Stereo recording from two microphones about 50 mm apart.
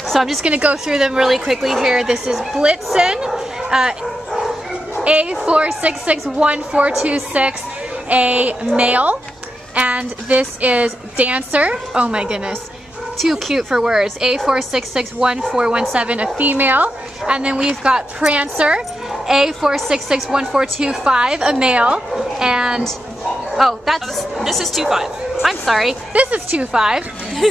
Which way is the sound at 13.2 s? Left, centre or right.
Centre.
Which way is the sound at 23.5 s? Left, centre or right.
Centre.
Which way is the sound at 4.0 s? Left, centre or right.
Centre.